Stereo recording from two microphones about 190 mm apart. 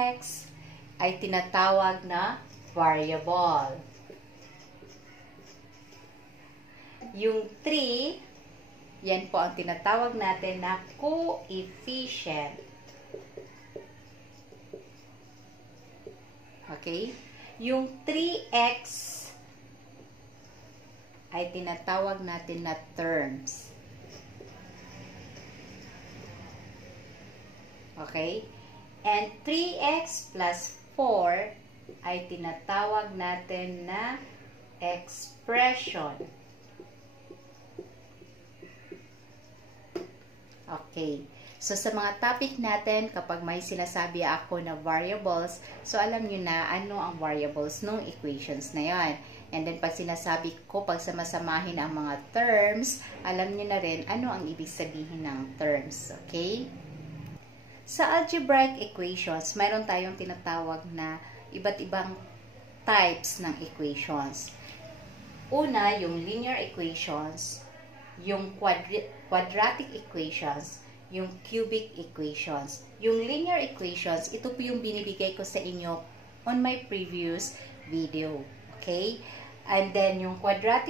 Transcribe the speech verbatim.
X ay tinatawag na variable. Yung three, yan po ang tinatawag natin na coefficient. Okay? Yung three x ay tinatawag natin na terms. Okay? And three x plus four ay tinatawag natin na expression. Okay. So, sa mga topic natin, kapag may sinasabi ako na variables, so alam nyo na ano ang variables ng equations na yan. And then, pag sinasabi ko, pag samasamahin ang mga terms, alam nyo na rin ano ang ibig sabihin ng terms. Okay? Sa algebraic equations, mayroon tayong tinatawag na iba't ibang types ng equations. Una, yung linear equations, yung quadri quadratic equations, yung cubic equations. Yung linear equations, ito po yung binibigay ko sa inyo on my previous video. Okay? And then, yung quadratic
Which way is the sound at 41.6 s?
15° right (ahead or behind).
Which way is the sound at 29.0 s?
15° right (ahead or behind).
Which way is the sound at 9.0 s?
20° right (ahead or behind).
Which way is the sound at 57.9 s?
15° right (ahead or behind).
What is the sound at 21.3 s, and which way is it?
A woman's voice, 15° right (ahead or behind).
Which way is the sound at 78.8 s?
15° right (ahead or behind).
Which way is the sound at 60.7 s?
15° right (ahead or behind).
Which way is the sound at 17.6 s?
10° right (ahead or behind).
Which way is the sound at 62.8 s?
15° right (ahead or behind).